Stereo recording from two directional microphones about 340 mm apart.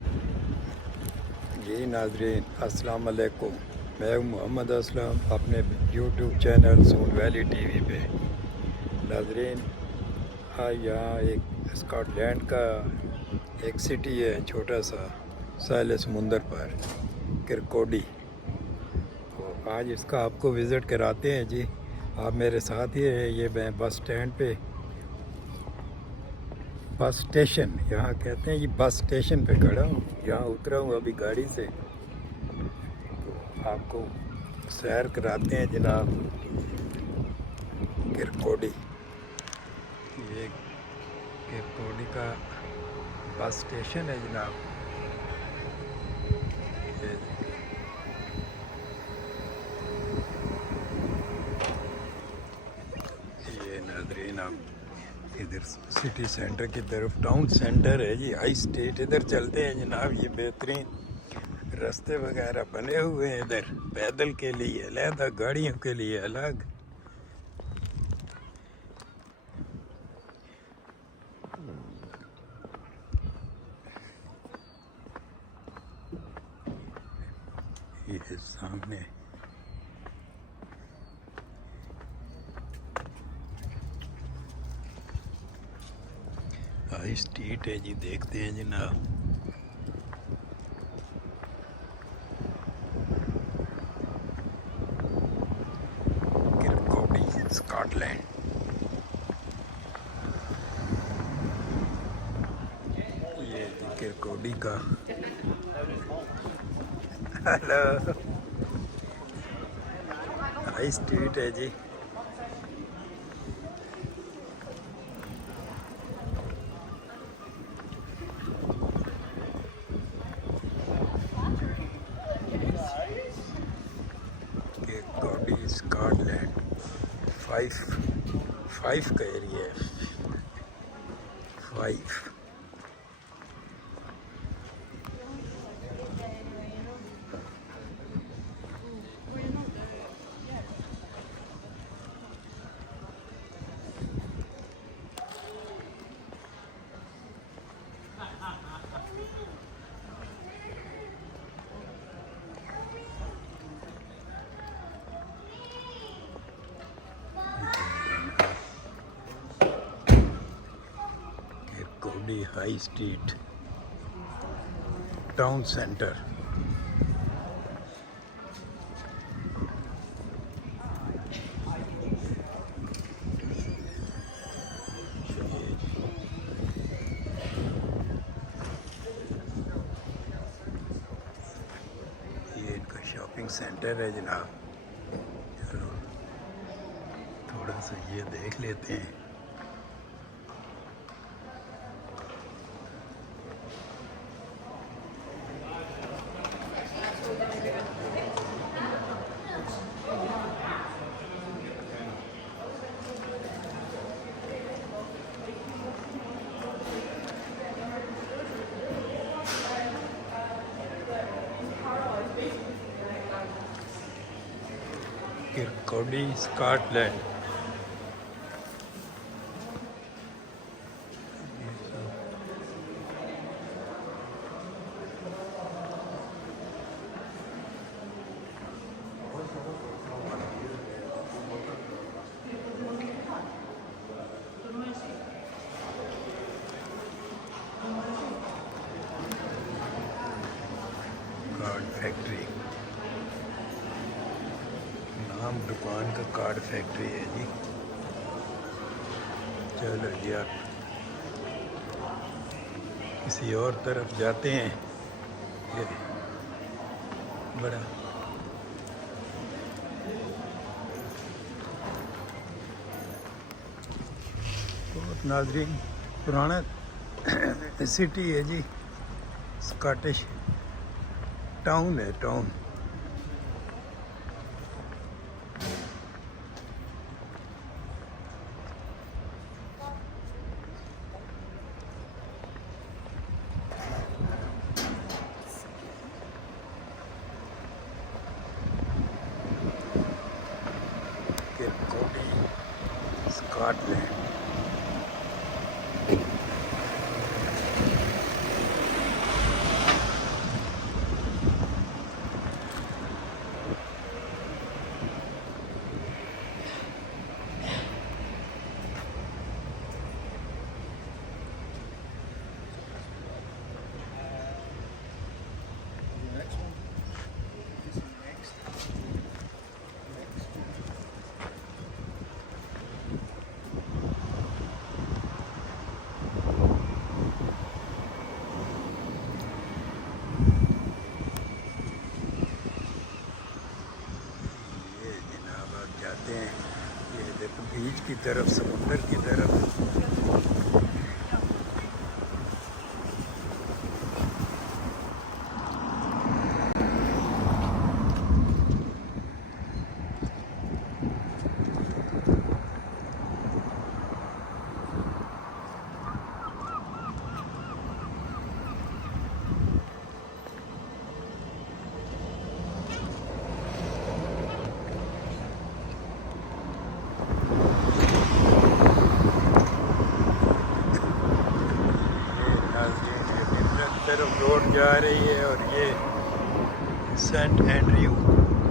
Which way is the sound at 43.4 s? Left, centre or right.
Centre.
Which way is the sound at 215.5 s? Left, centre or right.
Centre.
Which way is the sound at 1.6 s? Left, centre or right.
Centre.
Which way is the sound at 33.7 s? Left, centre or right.
Centre.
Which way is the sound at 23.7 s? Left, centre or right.
Centre.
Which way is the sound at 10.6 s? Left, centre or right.
Centre.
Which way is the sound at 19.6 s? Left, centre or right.
Centre.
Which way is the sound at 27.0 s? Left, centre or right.
Centre.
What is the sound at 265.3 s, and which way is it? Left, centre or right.
Speech, centre.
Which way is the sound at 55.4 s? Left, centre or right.
Centre.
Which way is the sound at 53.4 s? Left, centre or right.
Centre.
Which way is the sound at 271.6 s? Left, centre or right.
Centre.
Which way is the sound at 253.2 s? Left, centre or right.
Centre.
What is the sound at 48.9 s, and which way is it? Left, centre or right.
Vehicle, right.